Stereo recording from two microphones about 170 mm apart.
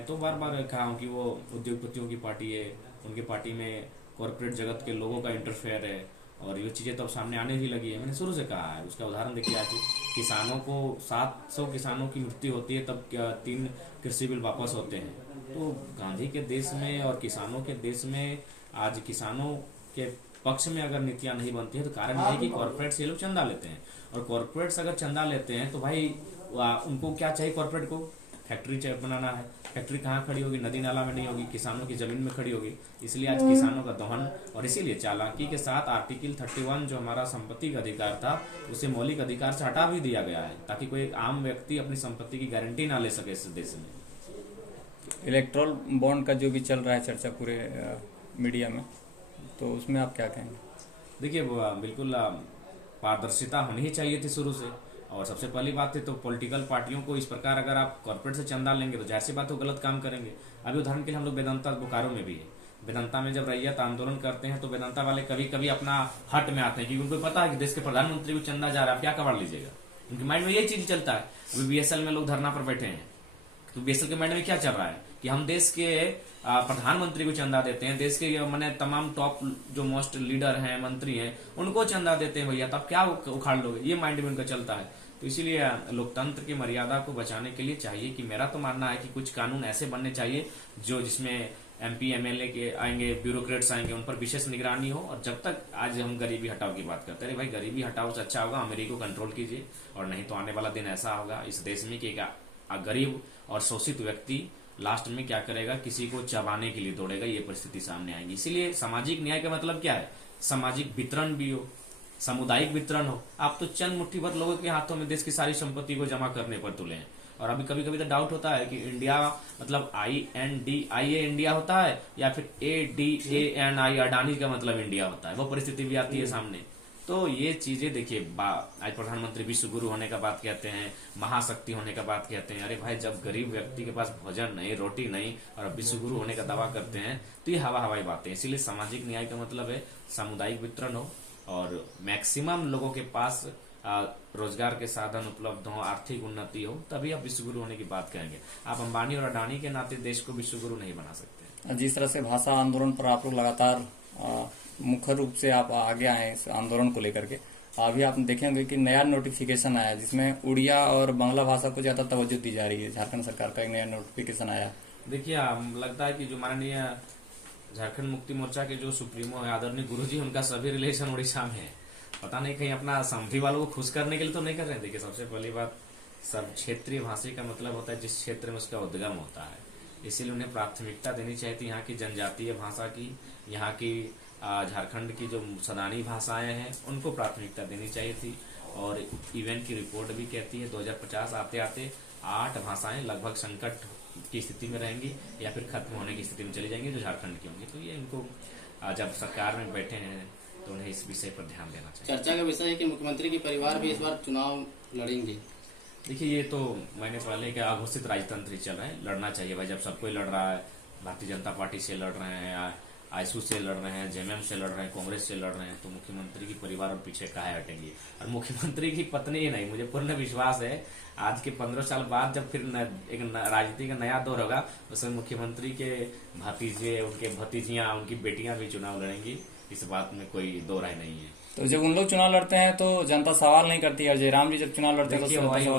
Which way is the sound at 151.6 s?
50° left (ahead or behind).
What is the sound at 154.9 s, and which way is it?
Speech, 55° left (ahead or behind).